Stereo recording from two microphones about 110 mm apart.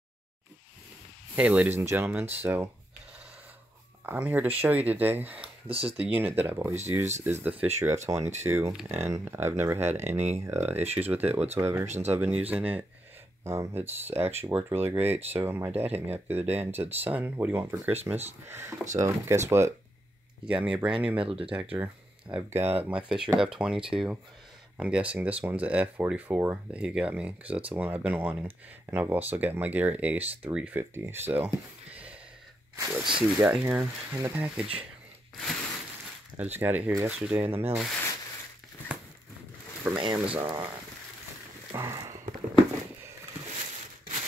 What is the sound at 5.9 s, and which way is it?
Speech, 15° right (ahead or behind).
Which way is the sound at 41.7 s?
30° right (ahead or behind).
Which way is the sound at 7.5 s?
70° right (ahead or behind).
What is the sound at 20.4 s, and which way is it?
Speech, 10° right (ahead or behind).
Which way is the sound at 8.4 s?
25° right (ahead or behind).